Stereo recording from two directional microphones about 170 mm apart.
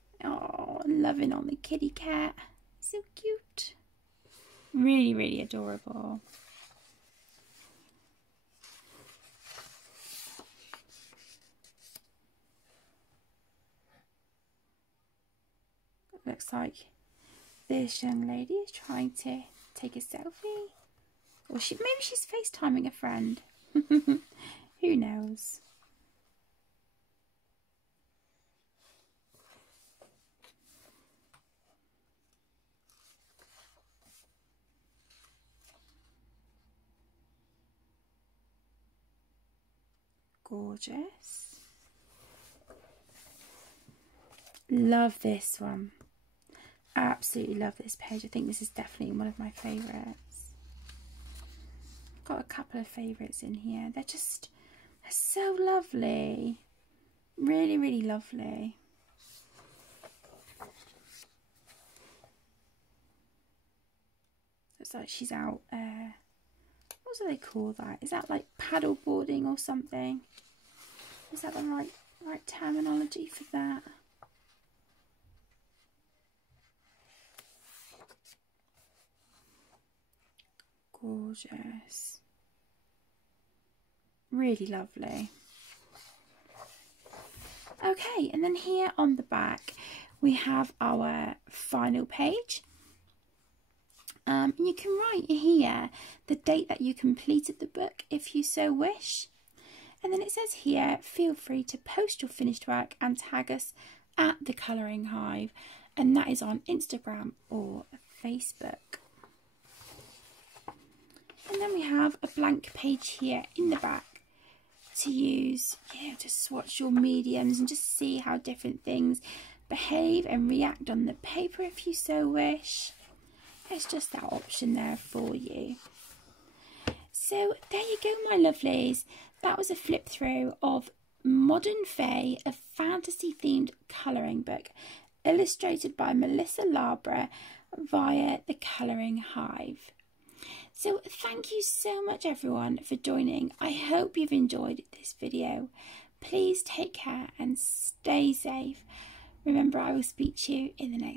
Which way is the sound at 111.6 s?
50° right (ahead or behind).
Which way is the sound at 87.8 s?
55° right (ahead or behind).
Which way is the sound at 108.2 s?
50° right (ahead or behind).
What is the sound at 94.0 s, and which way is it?
Speech, 40° right (ahead or behind).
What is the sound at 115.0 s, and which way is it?
Speech, 45° right (ahead or behind).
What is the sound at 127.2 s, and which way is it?
Speech, 45° right (ahead or behind).